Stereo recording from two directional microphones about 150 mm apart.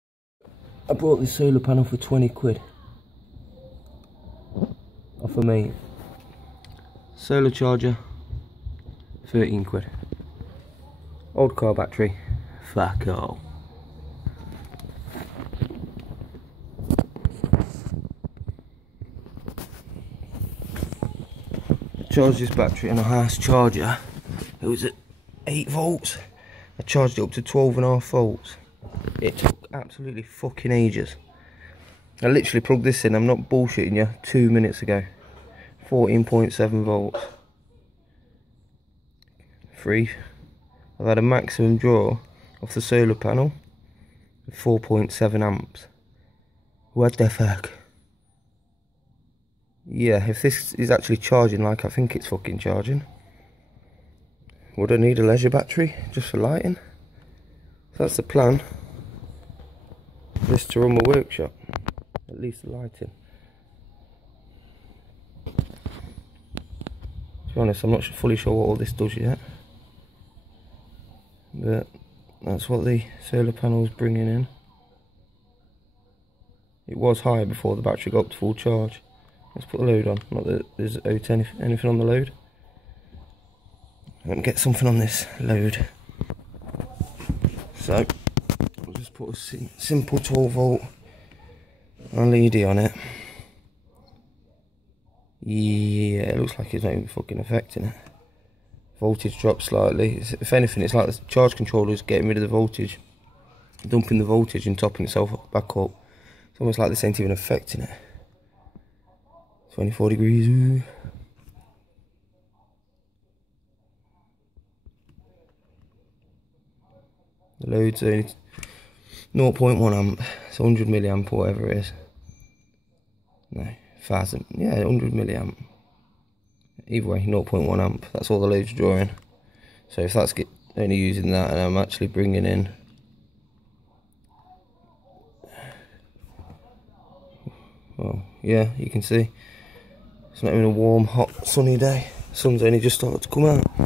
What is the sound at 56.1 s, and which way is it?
Speech, 5° right (ahead or behind).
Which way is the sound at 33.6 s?
15° right (ahead or behind).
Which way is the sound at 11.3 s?
5° left (ahead or behind).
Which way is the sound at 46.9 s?
Centre (ahead or behind).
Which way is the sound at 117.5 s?
Centre (ahead or behind).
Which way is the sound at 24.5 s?
10° right (ahead or behind).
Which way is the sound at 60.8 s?
10° right (ahead or behind).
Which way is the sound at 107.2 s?
15° right (ahead or behind).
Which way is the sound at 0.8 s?
10° right (ahead or behind).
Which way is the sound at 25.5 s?
Centre (ahead or behind).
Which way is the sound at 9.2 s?
Centre (ahead or behind).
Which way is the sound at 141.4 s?
20° right (ahead or behind).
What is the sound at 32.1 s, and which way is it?
Speech, 10° right (ahead or behind).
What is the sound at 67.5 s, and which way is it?
Speech, 10° right (ahead or behind).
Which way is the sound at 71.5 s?
5° right (ahead or behind).